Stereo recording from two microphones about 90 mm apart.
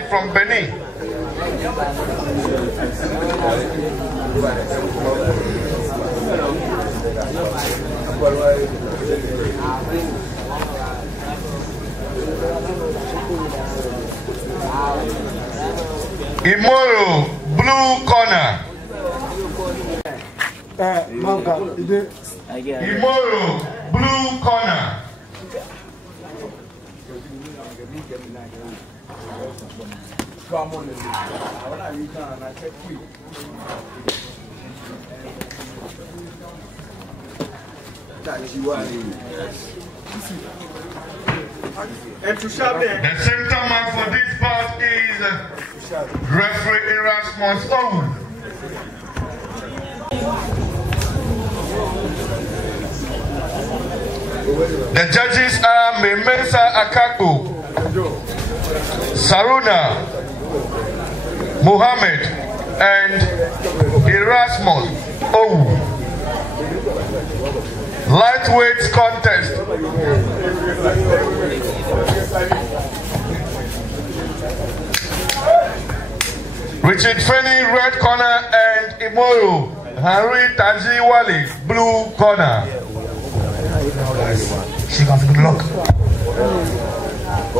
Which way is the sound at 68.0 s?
10° left (ahead or behind).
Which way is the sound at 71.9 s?
20° right (ahead or behind).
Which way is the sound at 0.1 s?
5° right (ahead or behind).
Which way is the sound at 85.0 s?
Centre (ahead or behind).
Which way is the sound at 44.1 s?
25° left (ahead or behind).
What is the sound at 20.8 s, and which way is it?
Speech, 30° left (ahead or behind).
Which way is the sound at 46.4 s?
35° left (ahead or behind).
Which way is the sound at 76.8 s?
10° left (ahead or behind).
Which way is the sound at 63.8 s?
10° left (ahead or behind).